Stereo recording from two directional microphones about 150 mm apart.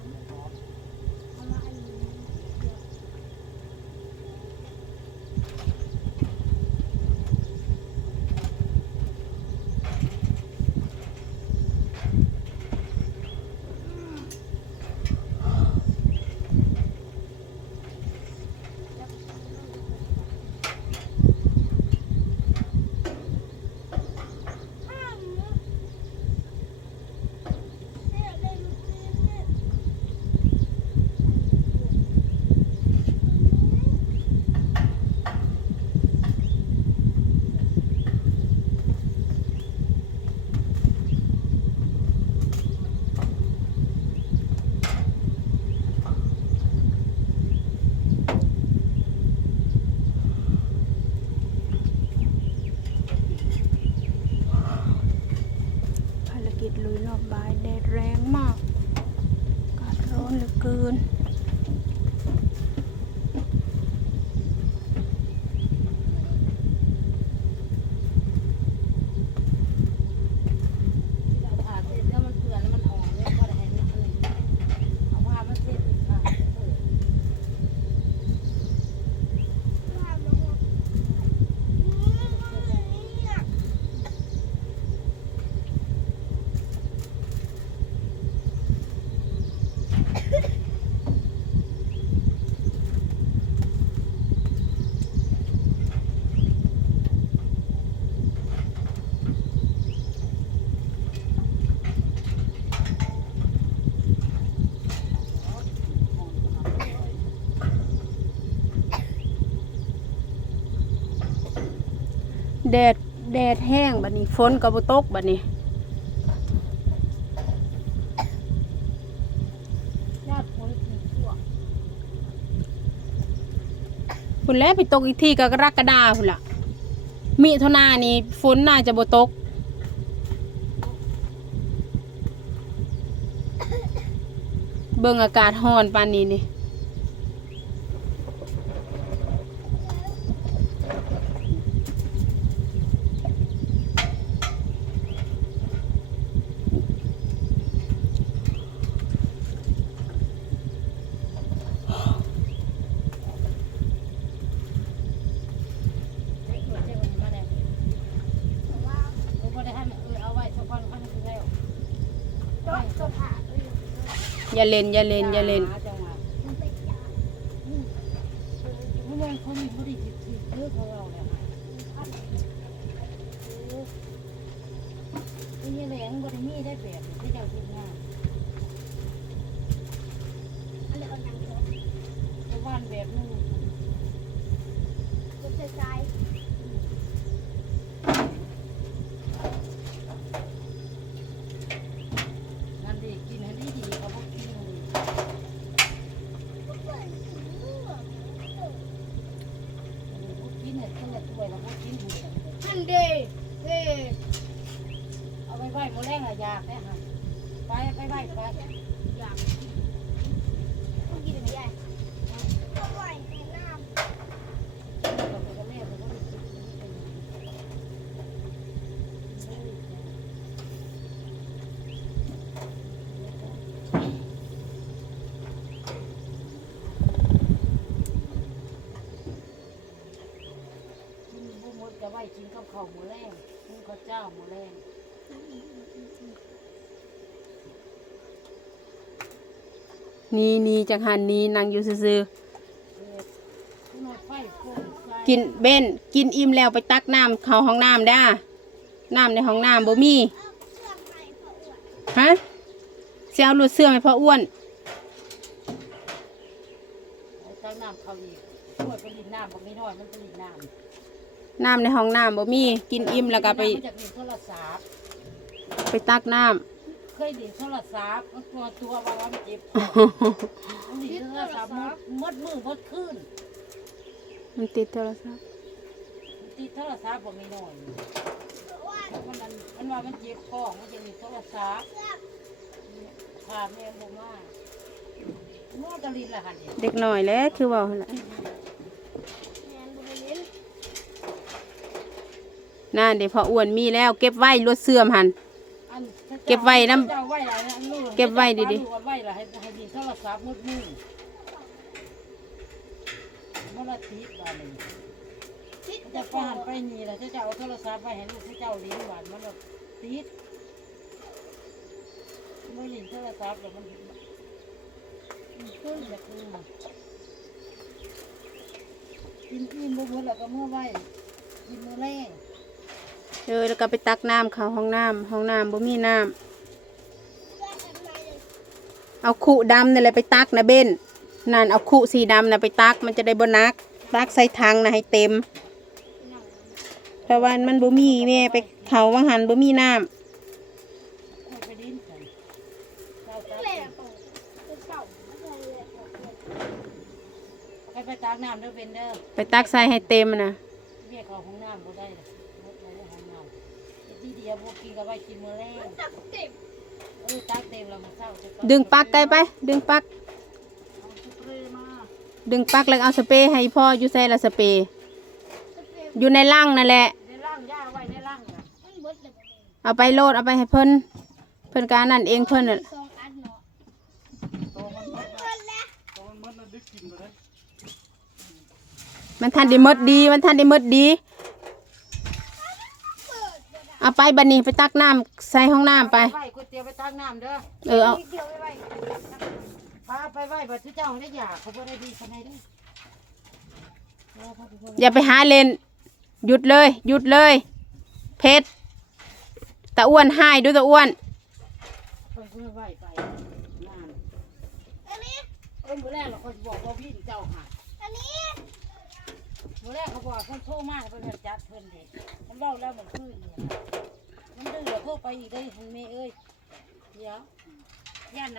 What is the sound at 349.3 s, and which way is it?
A woman's voice, 5° right (ahead or behind).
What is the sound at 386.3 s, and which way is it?
Speech, 10° right (ahead or behind).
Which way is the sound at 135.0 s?
35° right (ahead or behind).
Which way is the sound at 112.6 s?
10° right (ahead or behind).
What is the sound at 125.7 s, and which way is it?
Speech, 35° right (ahead or behind).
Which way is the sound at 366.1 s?
15° right (ahead or behind).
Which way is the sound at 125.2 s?
Centre (ahead or behind).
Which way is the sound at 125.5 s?
15° right (ahead or behind).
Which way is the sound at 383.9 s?
30° right (ahead or behind).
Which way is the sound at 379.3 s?
15° right (ahead or behind).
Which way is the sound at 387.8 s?
35° right (ahead or behind).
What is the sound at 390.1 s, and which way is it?
A woman's voice, 20° right (ahead or behind).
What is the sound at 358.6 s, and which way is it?
Speech, 20° right (ahead or behind).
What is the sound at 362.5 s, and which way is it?
Speech, 25° right (ahead or behind).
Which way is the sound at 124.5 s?
40° left (ahead or behind).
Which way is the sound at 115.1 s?
5° left (ahead or behind).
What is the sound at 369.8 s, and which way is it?
Speech, 20° right (ahead or behind).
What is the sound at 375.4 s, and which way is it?
Children playing, 45° right (ahead or behind).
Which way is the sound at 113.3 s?
5° left (ahead or behind).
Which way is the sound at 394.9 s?
Centre (ahead or behind).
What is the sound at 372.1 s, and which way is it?
A woman's voice, 20° right (ahead or behind).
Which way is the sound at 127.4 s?
30° right (ahead or behind).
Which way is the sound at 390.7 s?
35° right (ahead or behind).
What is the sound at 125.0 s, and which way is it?
Speech, 15° left (ahead or behind).